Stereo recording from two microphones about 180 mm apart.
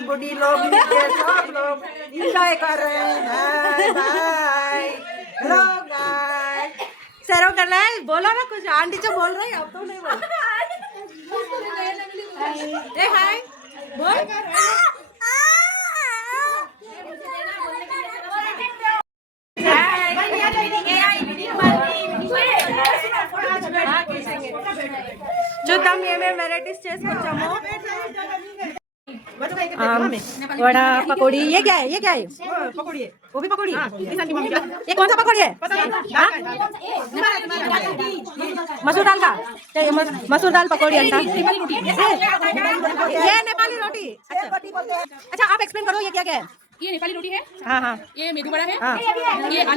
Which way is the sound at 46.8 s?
55° left (ahead or behind).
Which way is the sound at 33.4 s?
15° right (ahead or behind).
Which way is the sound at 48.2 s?
70° left (ahead or behind).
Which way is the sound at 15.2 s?
20° left (ahead or behind).